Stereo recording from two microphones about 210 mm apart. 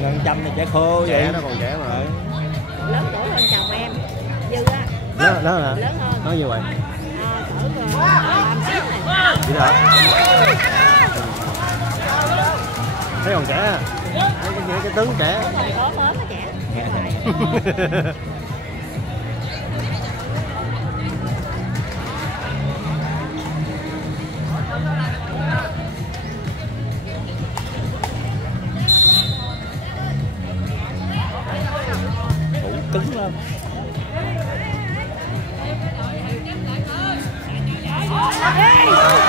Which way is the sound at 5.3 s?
15° right (ahead or behind).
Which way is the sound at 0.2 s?
35° left (ahead or behind).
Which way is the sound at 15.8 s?
35° right (ahead or behind).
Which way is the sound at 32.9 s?
35° left (ahead or behind).